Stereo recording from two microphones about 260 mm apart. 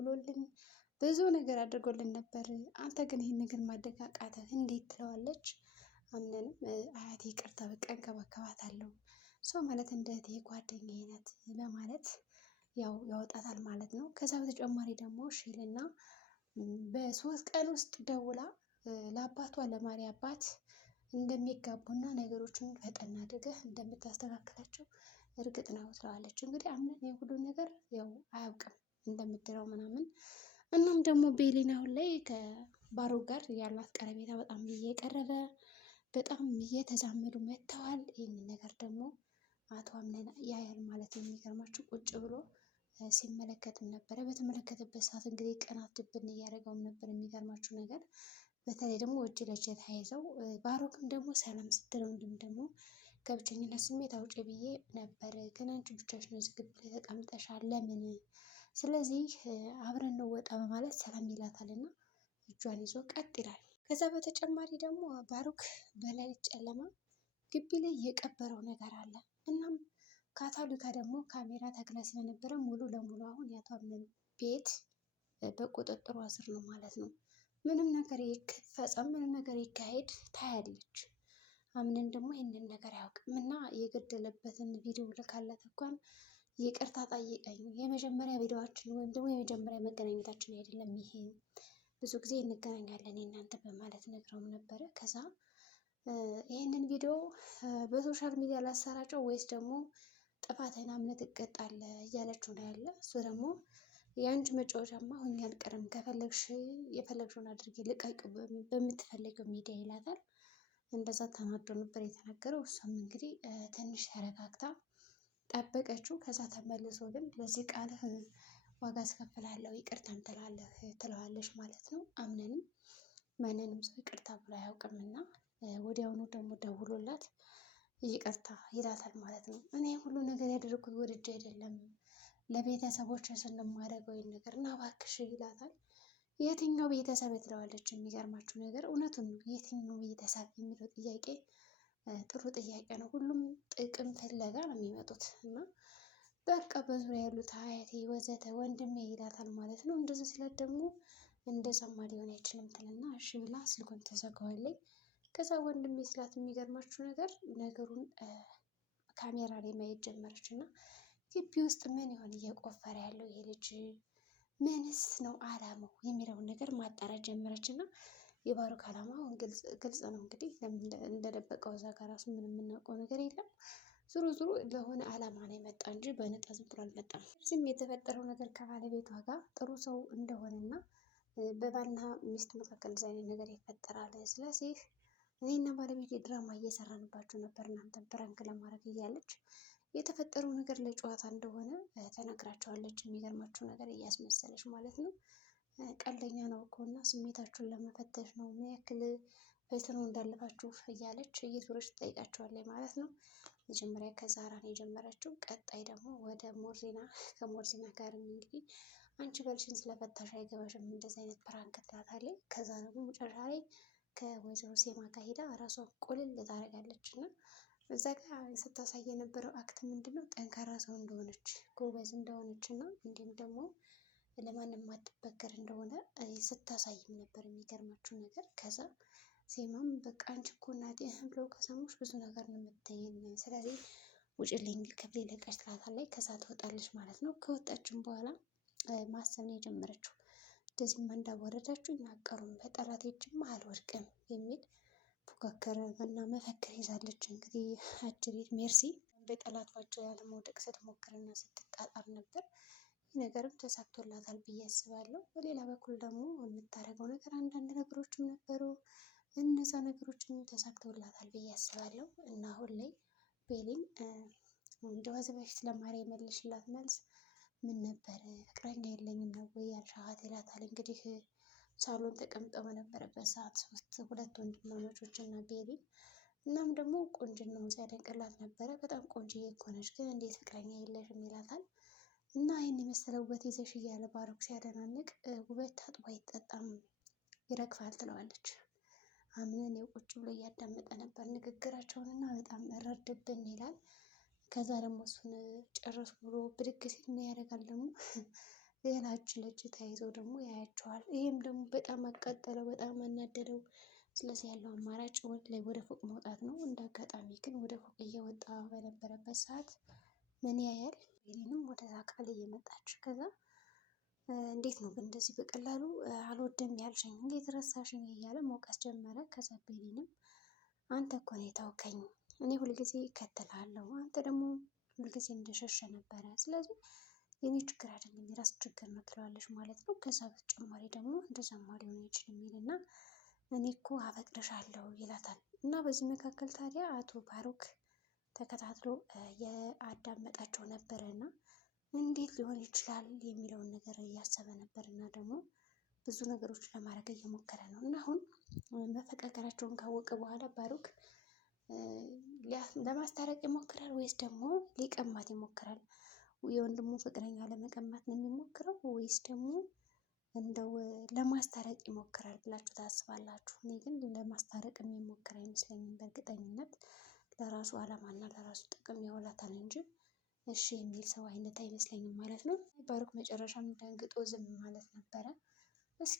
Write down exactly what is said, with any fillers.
ብሎልን ብዙ ነገር አድርጎልን ነበር። አንተ ግን ይህን ነገር ማድረግ አቃተህ እንዴት ትለዋለች። አምነንም አያቴ ይቅርታ በቃ እንከባከባታለሁ፣ ሰው ማለት እንደ እህቴ ጓደኛዬ ናት በማለት ያው ያወጣታል ማለት ነው። ከዛ በተጨማሪ ደግሞ ሺልና በሶስት ቀን ውስጥ ደውላ ለአባቷ ለማሪ አባት እንደሚጋቡና ነገሮችን ፈጠን አድርገህ እንደምታስተካክላቸው እርግጥ ነው ትለዋለች። እንግዲህ አምነን ይህ ሁሉ ነገር ያው አያውቅም እንደምትለው ምናምን። እናም ደግሞ ቤሊን አሁን ላይ ከባሮክ ጋር ያላት ቀረቤታ በጣም እየቀረበ በጣም እየተዛመዱ መጥተዋል። ይህንን ነገር ደግሞ አቶ አምነን ያያል ማለት ነው። የሚገርማችሁ ቁጭ ብሎ ሲመለከትም ነበረ። በተመለከተበት ሰዓት እንግዲህ ቀናት ድብን እያደረገውም ነበር። የሚገርማችሁ ነገር በተለይ ደግሞ እጅ ለእጅ ተያይዘው ባሮክም ደግሞ ሰላም ስትለው እንዲሁም ደግሞ ከብቸኝነት ስሜት አውጪ ብዬ ነበር፣ ግን አንቺ ብቻሽን እዚህ ግቢ ላይ ተቀምጠሻል ለምን? ስለዚህ አብረን እንወጣ በማለት ሰላም ይላታልና እጇን ይዞ ቀጥ ይላል። ከዛ በተጨማሪ ደግሞ ባሮክ በሌሊት ጨለማ ግቢ ላይ የቀበረው ነገር አለ። እናም ካታሊካ ደግሞ ካሜራ ተክላ ስለነበረ ሙሉ ለሙሉ አሁን የአቶ አምነን ቤት በቁጥጥሯ ስር ነው ማለት ነው። ምንም ነገር ይፈጸም ምንም ነገር ይካሄድ ታያለች። አምነን ደግሞ ይህንን ነገር አያውቅም እና የገደለበትን ቪዲዮ ልካላት እንኳን ይቅርታ ጠይቀኝ፣ የመጀመሪያ ቪዲዮችን ወይም ደግሞ የመጀመሪያ መገናኘታችን አይደለም ይሄ፣ ብዙ ጊዜ እንገናኛለን እናንተ በማለት ነግረውም ነበረ። ከዛ ይህንን ቪዲዮ በሶሻል ሚዲያ ላሰራጨው ወይስ ደግሞ ጥፋትን አምነህ ትቀጣለህ እያለችው ነው ያለ። እሱ ደግሞ የአንቺ መጫወቻማ ሆኜ አልቀርም፣ ከፈለግሽ የፈለግሽውን አድርጌ ልቀቂው በምትፈልገው ሚዲያ ይላታል። እንደዛ ተናዶ ነበር የተናገረው። እሷም እንግዲህ ትንሽ ተረጋግታ ጠበቀችው። ከዛ ተመልሶ ግን በዚህ ቃልህ ዋጋ አስከፍላለሁ ይቅርታም ትላለህ ትለዋለች ማለት ነው። አምነንም ማንንም ሰው ይቅርታ ብሎ አያውቅምና ወዲያውኑ ደግሞ ደውሎላት ይቅርታ ይላታል ማለት ነው። እኔ ሁሉ ነገር ያደረኩት ወድጄ አይደለም፣ ለቤተሰቦች ስንማረገው ይሄን ነገር እና እባክሽ ይላታል። የትኛው ቤተሰብ ትለዋለች። የሚገርማችሁ ነገር እውነቱን ነው። የትኛው ቤተሰብ የሚለው ጥያቄ ጥሩ ጥያቄ ነው። ሁሉም ጥቅም ፍለጋ ነው የሚመጡት እና በቃ በዙሪያ ያሉት አያቴ ወዘተ ወንድሜ ይላታል ማለት ነው። እንደዚህ ስለት ደግሞ እንደዛማ ሊሆን አይችልም ትልና እሺ ብላ ስልኩን ተዘጋዋለች። ከዛ ወንድሜ ስላት የሚገርማችሁ ነገር ነገሩን ካሜራ ላይ ማየት ጀመረች እና ግቢ ውስጥ ምን ይሆን እየቆፈረ ያለው ይሄ ልጅ ምንስ ነው አላማው የሚለውን ነገር ማጣራት ጀመረች እና የባሮክ አላማው ግልጽ ነው። እንግዲህ ለምን እንደደበቀው እዛ ጋር ራሱ ምንም የምናውቀው ነገር የለም። ዙሩ ዙሩ ለሆነ አላማ ነው የመጣ እንጂ በነጣ ዝም ብሎ አልመጣም። እዚህም የተፈጠረው ነገር ከባለቤቷ ጋር ጥሩ ሰው እንደሆነና በባልና ሚስት መካከል እንደዚህ አይነት ነገር ይፈጠራል። ስለዚህ እኔና ባለቤቴ ድራማ እየሰራንባቸው ነበር እናንተን ፕራንክ ለማድረግ እያለች የተፈጠረው ነገር ለጨዋታ እንደሆነ ተነግራቸዋለች። የሚገርማችሁ ነገር እያስመሰለች ማለት ነው። ቀልደኛ ነው እኮ እና ስሜታችሁን ለመፈተሽ ነው ምን ያክል ፈተናው እንዳለፋችሁ እያለች እየዞረች ትጠይቃቸዋለች ማለት ነው። መጀመሪያ ከዛራ ነው የጀመረችው። ቀጣይ ደግሞ ወደ ሞርዚና፣ ከሞርዚና ጋርም እንግዲህ አንቺ ባልሽን ስለፈታሽ አይገባሽም እንደዚህ አይነት ፕራንክ ትላታለች። ከዛ ደግሞ መጨረሻ ላይ ከወይዘሮ ሴማ ጋር ሄዳ ራሷን ቁልል ታደርጋለች እና እዛ ጋር ስታሳይ የነበረው አክት ምንድነው ጠንካራ ሰው እንደሆነች ጎበዝ እንደሆነች እና እንዲሁም ደግሞ ለማንም ማትበገር እንደሆነ ስታሳይም ነበር የሚገርማችሁ ነገር። ከዛ ሴማም በቃ አንቺ እኮ እናቴ ብለው ከሰሙሽ ብዙ ነገር ነው የምትይኝ፣ ስለዚህ ውጭልኝ ከብሌ ለቀሽ ትላታለች። ከዛ ትወጣለች ማለት ነው። ከወጣችን በኋላ ማሰብ ነው የጀመረችው። እንደዚህማ እንዳወረዳችሁ ይናቀሩም በጠላቶችም አልወድቅም የሚል ፉክክር እና መፈክር ይዛለች። እንግዲህ አጅሬት ሜርሲ በጠላቷቸው ያለመውደቅ ስትሞክርና ስትጣጣር ነበር። ይህ ነገርም ተሳክቶላታል ብዬ አስባለሁ። በሌላ በኩል ደግሞ የምታደርገው ነገር አንዳንድ ነገሮችም ነበሩ። እነዛ ነገሮችም ተሳክቶላታል ብዬ አስባለሁ እና አሁን ላይ ቤሊን እንደ ወዝ በፊት ለማርያም የመለሽላት መልስ ምን ነበር? ፍቅረኛ የለኝም ነው ወይ ያልሻት ይላታል። እንግዲህ ሳሎን ተቀምጠው በነበረበት ሰዓት ሶስት ሁለት ወንድማማቾች እና ቤሊን እናም ደግሞ ቆንጅናውን ሲያደንቅላት ነበረ። በጣም ቆንጅዬ እኮ ነች ግን እንዴት ፍቅረኛ የለሽም ይላታል። እና ይህን የመሰለ ውበት ይዘሽ እያለ ባሮክ ሲያደናንቅ ውበት ታጥቦ አይጠጣም ይረግፋል ትለዋለች። አምነን የቁጭ ብሎ እያዳመጠ ነበር ንግግራቸውን እና በጣም ረድብን ይላል። ከዛ ደግሞ እሱን ጨረሱ ብሎ ብድግ ሲል ምን ያደርጋል ደግሞ ሌላ እጅ ለእጅ ተያይዘው ደግሞ ያያቸዋል። ይህም ደግሞ በጣም አቃጠለው፣ በጣም አናደደው። ስለዚህ ያለው አማራጭ ወደ ላይ ወደ ፎቅ መውጣት ነው። እንደ አጋጣሚ ግን ወደ ፎቅ እየወጣ በነበረበት ሰዓት ምን ያያል? ቤሊንም ወደዛ ክፍል እየመጣች ከዛ እንዴት ነው ግን እንደዚህ በቀላሉ አልወደም ያልሽኝ እንዴት ረሳሽኝ እያለ መውቀስ ጀመረ። ከዛ ቤሊንም አንተ እኮ ነው የታውከኝ፣ እኔ ሁልጊዜ እከተልሃለሁ፣ አንተ ደግሞ ሁልጊዜ እንደሸሸ ነበረ፣ ስለዚህ የኔ ችግር አይደለም የራስ ችግር ነው ትለዋለች ማለት ነው። ከዛ በተጨማሪ ደግሞ እንደዛማ ሊሆን አይችልም ይልና እኔ እኮ አፈቅርሻለሁ ይላታል። እና በዚህ መካከል ታዲያ አቶ ባሮክ ተከታትሎ የአዳመጣቸው ነበረ እና እንዴት ሊሆን ይችላል የሚለውን ነገር እያሰበ ነበር እና ደግሞ ብዙ ነገሮች ለማድረግ እየሞከረ ነው። እና አሁን መፈቃቀራቸውን ካወቀ በኋላ ባሮክ ለማስታረቅ ይሞክራል ወይስ ደግሞ ሊቀማት ይሞክራል? የወንድሙ ፍቅረኛ ለመቀማት ነው የሚሞክረው ወይስ ደግሞ እንደው ለማስታረቅ ይሞክራል ብላችሁ ታስባላችሁ? እኔ ግን ለማስታረቅ የሚሞክር አይመስለኝም። በእርግጠኝነት ለራሱ ዓላማና ለራሱ ጥቅም ያውላታል እንጂ እሺ የሚል ሰው አይነት አይመስለኝም ማለት ነው። ባሮክ መጨረሻም ደንግጦ ዝም ማለት ነበረ። እስኪ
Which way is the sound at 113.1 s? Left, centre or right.
Left.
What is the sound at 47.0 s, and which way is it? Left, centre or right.
A woman's voice, left.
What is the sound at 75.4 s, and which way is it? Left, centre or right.
A woman's voice, left.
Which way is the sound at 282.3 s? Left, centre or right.
Left.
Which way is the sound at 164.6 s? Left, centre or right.
Left.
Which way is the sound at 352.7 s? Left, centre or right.
Left.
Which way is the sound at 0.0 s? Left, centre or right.
Left.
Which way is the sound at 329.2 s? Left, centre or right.
Left.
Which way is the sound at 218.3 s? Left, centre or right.
Left.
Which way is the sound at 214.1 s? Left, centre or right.
Left.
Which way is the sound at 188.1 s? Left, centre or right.
Left.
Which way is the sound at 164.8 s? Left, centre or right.
Centre.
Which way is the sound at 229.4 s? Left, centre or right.
Left.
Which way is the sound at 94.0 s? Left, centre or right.
Left.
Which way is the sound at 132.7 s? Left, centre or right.
Left.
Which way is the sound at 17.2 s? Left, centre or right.
Left.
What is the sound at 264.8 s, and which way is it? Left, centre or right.
Speech, left.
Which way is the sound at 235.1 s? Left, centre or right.
Left.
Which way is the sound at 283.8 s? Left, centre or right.
Left.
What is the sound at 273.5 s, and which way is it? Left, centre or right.
A woman's voice, centre.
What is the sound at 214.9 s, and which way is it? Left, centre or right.
Speech, left.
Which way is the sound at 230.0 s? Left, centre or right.
Left.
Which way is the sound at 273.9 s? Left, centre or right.
Left.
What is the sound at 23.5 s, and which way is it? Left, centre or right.
Speech, left.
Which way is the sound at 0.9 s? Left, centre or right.
Left.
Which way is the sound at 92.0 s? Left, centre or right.
Left.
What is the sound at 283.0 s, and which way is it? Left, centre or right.
Speech, left.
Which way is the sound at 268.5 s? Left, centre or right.
Left.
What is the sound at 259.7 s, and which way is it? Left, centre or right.
Speech, left.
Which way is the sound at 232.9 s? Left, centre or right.
Centre.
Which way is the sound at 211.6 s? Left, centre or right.
Left.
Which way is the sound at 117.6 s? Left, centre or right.
Left.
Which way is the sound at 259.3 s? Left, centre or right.
Left.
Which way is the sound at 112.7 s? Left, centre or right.
Centre.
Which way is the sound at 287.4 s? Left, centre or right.
Left.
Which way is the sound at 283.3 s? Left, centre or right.
Left.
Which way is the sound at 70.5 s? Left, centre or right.
Left.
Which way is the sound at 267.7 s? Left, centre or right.
Centre.